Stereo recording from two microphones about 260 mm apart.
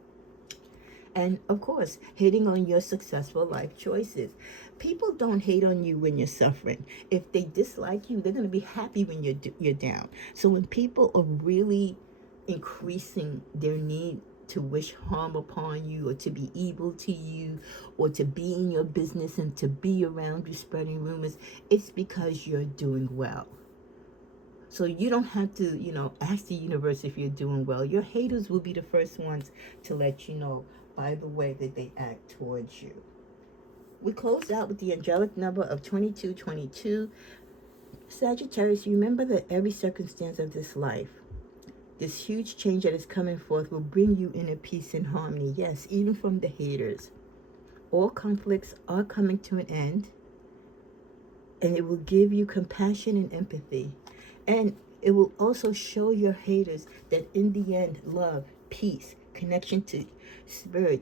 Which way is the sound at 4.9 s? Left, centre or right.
Right.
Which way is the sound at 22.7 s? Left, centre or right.
Centre.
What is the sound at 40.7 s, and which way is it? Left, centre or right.
Speech, centre.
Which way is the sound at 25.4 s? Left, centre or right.
Right.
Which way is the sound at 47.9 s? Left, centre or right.
Centre.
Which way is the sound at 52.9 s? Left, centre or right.
Right.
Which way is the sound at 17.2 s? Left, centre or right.
Right.